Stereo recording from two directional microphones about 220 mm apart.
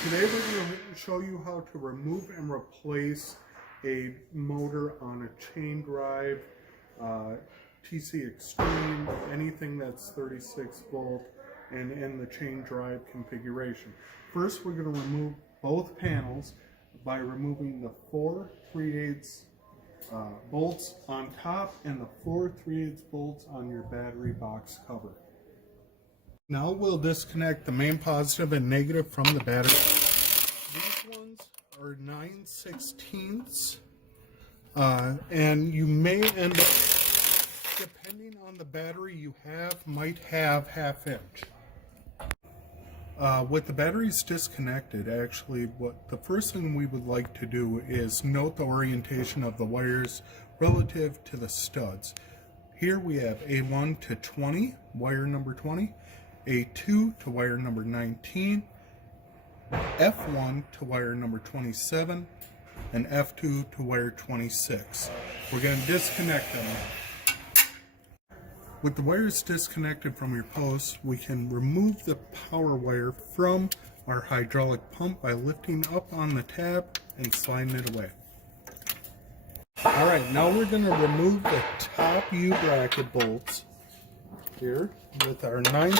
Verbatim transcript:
Today we're going to show you how to remove and replace a motor on a chain drive, uh, T C Extreme, anything that's thirty-six volt and in the chain drive configuration. First we're going to remove both panels by removing the four three eighths uh, bolts on top and the four three eighths bolts on your battery box cover. Now we'll disconnect the main positive and negative from the battery. These ones are nine sixteenths, uh, and you may end up, depending on the battery you have, might have half inch. Uh, with the batteries disconnected, actually, what the first thing we would like to do is note the orientation of the wires relative to the studs. Here we have A one to twenty, wire number twenty, A two to wire number nineteen, F one to wire number twenty-seven, and F two to wire twenty-six. We're going to disconnect them now. With the wires disconnected from your post, we can remove the power wire from our hydraulic pump by lifting up on the tab and sliding it away. Alright, now we're going to remove the top U-bracket bolts here with our nine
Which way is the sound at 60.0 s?
50° left (ahead or behind).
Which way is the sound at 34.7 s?
60° left (ahead or behind).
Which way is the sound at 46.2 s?
50° left (ahead or behind).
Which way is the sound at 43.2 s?
55° left (ahead or behind).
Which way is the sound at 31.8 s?
60° left (ahead or behind).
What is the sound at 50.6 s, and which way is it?
Speech, 50° left (ahead or behind).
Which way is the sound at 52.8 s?
50° left (ahead or behind).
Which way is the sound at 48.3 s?
55° left (ahead or behind).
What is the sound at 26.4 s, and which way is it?
Speech, 40° left (ahead or behind).